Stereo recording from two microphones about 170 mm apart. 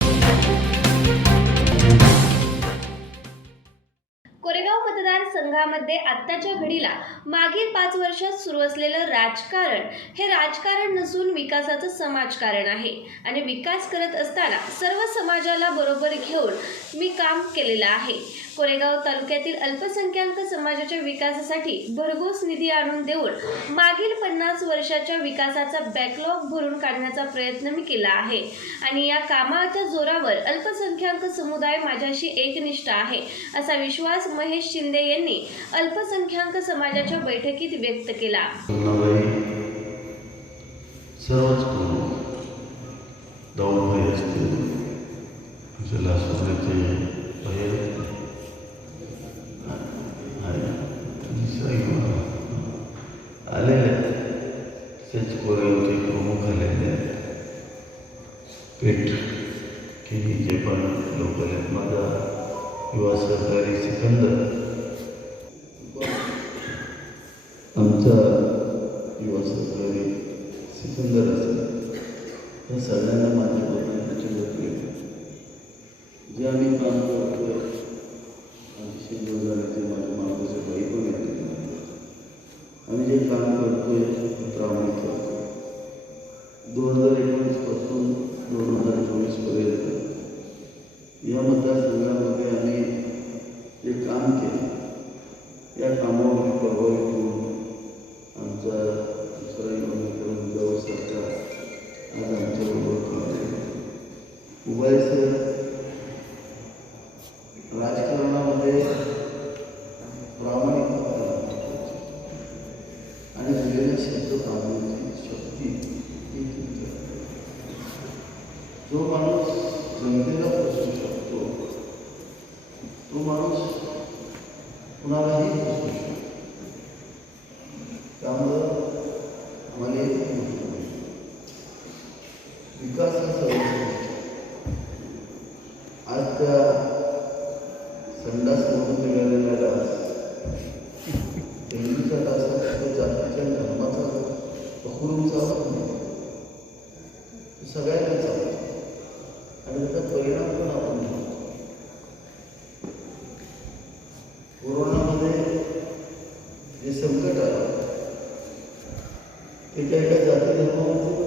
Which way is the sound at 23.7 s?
55° right (ahead or behind).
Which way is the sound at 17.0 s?
55° right (ahead or behind).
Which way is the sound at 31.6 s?
55° right (ahead or behind).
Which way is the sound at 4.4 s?
55° right (ahead or behind).